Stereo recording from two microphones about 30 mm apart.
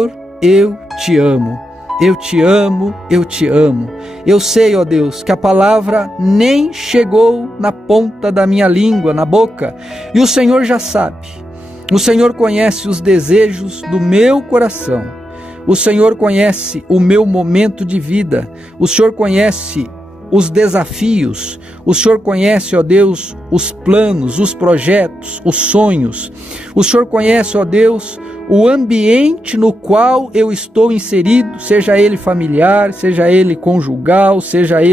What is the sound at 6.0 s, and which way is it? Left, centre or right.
Music, centre.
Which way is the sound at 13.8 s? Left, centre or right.
Centre.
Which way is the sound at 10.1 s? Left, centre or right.
Centre.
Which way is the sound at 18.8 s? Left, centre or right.
Right.